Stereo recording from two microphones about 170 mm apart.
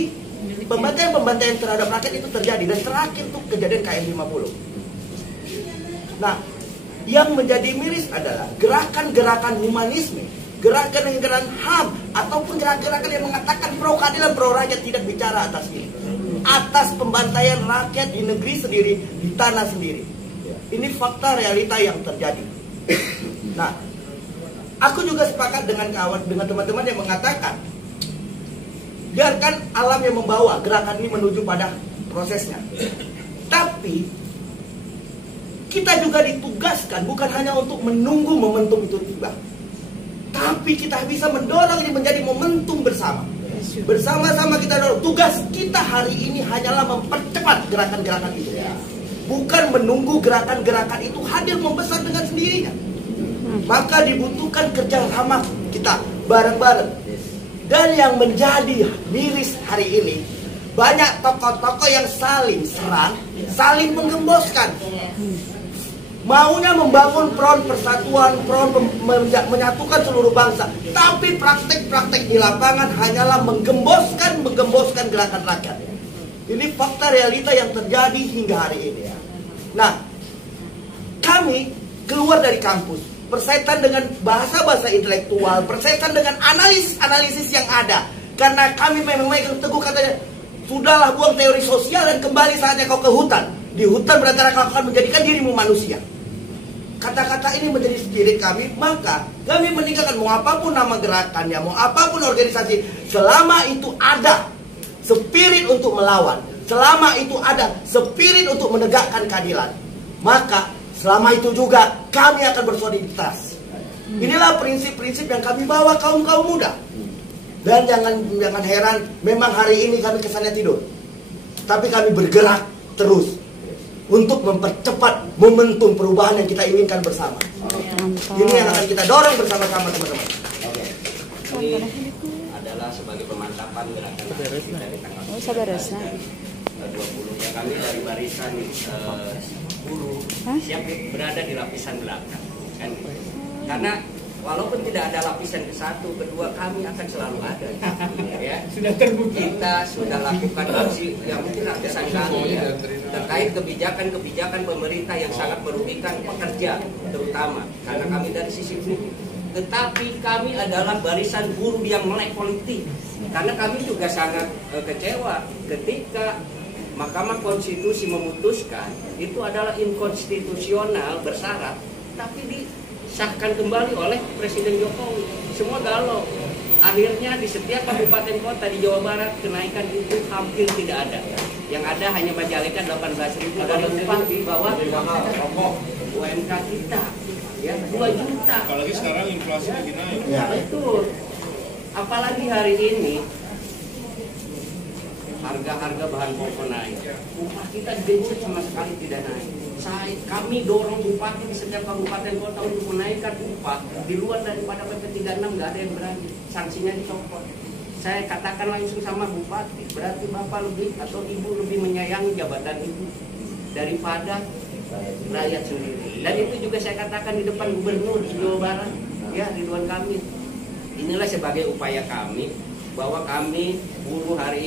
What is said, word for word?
Pembantaian-pembantaian terhadap rakyat itu terjadi. Dan terakhir tuh kejadian K M lima puluh. Nah, yang menjadi miris adalah gerakan-gerakan humanisme, gerakan-gerakan H A M, ataupun gerakan-gerakan yang mengatakan pro keadilan, pro rakyat tidak bicara atas ini. Atas pembantaian rakyat di negeri sendiri, di tanah sendiri. Ini fakta realita yang terjadi. Nah, aku juga sepakat dengan kawan, dengan teman-teman yang mengatakan biarkan alam yang membawa gerakan ini menuju pada prosesnya. Tapi kita juga ditugaskan bukan hanya untuk menunggu momentum itu tiba, tapi kita bisa mendorong ini menjadi momentum bersama. Bersama-sama kita dorong. Tugas kita hari ini hanyalah mempercepat gerakan-gerakan itu, bukan menunggu gerakan-gerakan itu hadir membesar dengan sendirinya. Maka dibutuhkan kerja sama kita bareng-bareng. Dan yang menjadi miris hari ini, banyak tokoh-tokoh yang saling serang, saling menggemboskan. Maunya membangun front persatuan, front menyatukan seluruh bangsa. Tapi praktek-praktek di lapangan hanyalah menggemboskan, menggemboskan gerakan rakyat. Ini fakta realita yang terjadi hingga hari ini. Nah, kami keluar dari kampus, bersetan dengan bahasa-bahasa intelektual, bersetan dengan analisis-analisis yang ada. Karena kami memang memegang teguh katanya, sudahlah buang teori sosial dan kembali saatnya kau ke hutan. Di hutan berantara kau akan menjadikan dirimu manusia. Kata-kata ini menjadi spirit kami, maka kami meninggalkan mau apapun nama gerakannya, mau apapun organisasi, selama itu ada spirit untuk melawan, selama itu ada spirit untuk menegakkan keadilan, maka selama itu juga kami akan bersolidaritas. Inilah prinsip-prinsip yang kami bawa kaum-kaum muda. Dan jangan jangan heran, memang hari ini kami kesannya tidur, tapi kami bergerak terus untuk mempercepat momentum perubahan yang kita inginkan bersama. Ini yang akan kita dorong bersama-sama, teman-teman. Oke. Ini adalah sebagai pemantapan gerakan dari tanggal dua puluh ya, kami dari barisan uh, sepuluh siap berada di lapisan belakang kan? Karena walaupun tidak ada lapisan ke satu, kedua kami akan selalu ada ya. Sudah terbukti. Kita sudah lakukan aksi yang mungkin ratusan kali ya, terkait kebijakan-kebijakan pemerintah yang sangat merugikan pekerja terutama, karena kami dari sisi buruh. Tetapi kami adalah barisan buruh yang melek politik, karena kami juga sangat uh, kecewa ketika Mahkamah Konstitusi memutuskan itu adalah inkonstitusional bersyarat, tapi disahkan kembali oleh Presiden Jokowi. Semua galau. Akhirnya di setiap kabupaten kota di Jawa Barat kenaikan itu hampir tidak ada. Yang ada hanya Majalengka delapan belas ribu dan upah di bawah U M K kita ya dua juta. Apalagi sekarang inflasi lagi naik. Ya, betul. Apalagi hari ini harga-harga bahan pokok naik, upah kita di Genset sama sekali tidak naik. Saya, kami dorong bupati di setiap kabupaten kota untuk menaikkan upah di luar daripada P P tiga puluh enam, nggak ada yang berani, sanksinya dicopot. Saya katakan langsung sama bupati, berarti bapak lebih atau ibu lebih menyayangi jabatan ibu daripada rakyat sendiri. Dan itu juga saya katakan di depan gubernur Jawa Barat, ya Ridwan Kamil. Inilah sebagai upaya kami bahwa kami buruh hari ini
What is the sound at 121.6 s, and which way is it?
Speech, 20° left (ahead or behind).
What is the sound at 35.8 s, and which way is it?
Speech, 10° left (ahead or behind).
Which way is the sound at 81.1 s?
15° left (ahead or behind).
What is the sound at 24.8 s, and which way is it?
Speech, 10° left (ahead or behind).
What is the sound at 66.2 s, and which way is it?
A woman's voice, 15° left (ahead or behind).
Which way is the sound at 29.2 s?
10° left (ahead or behind).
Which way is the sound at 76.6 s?
15° left (ahead or behind).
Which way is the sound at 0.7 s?
15° left (ahead or behind).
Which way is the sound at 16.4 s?
15° left (ahead or behind).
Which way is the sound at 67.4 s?
15° left (ahead or behind).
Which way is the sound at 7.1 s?
15° left (ahead or behind).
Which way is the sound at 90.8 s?
10° left (ahead or behind).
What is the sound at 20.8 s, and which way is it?
A man's voice, 15° left (ahead or behind).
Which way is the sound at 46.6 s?
15° left (ahead or behind).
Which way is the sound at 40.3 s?
15° left (ahead or behind).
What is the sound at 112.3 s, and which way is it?
A man's voice, 15° left (ahead or behind).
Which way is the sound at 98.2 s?
15° left (ahead or behind).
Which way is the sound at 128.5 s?
15° left (ahead or behind).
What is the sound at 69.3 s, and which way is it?
A man's voice, 15° left (ahead or behind).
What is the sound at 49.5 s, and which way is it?
A woman's voice, 15° left (ahead or behind).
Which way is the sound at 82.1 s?
15° left (ahead or behind).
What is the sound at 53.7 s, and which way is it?
A woman's voice, 15° left (ahead or behind).